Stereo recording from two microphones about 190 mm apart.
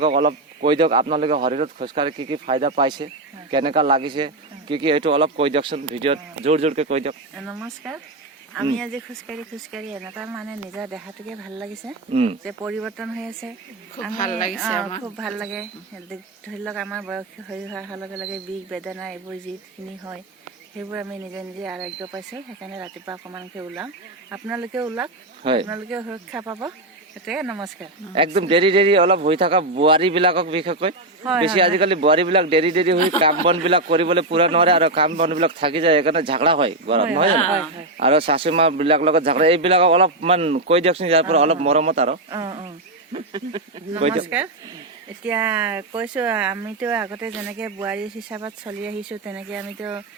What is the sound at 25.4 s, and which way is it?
A man's voice, 25° right (ahead or behind).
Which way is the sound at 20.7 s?
5° right (ahead or behind).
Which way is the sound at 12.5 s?
5° right (ahead or behind).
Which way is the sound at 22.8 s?
15° right (ahead or behind).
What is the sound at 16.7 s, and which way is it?
Speech, centre (ahead or behind).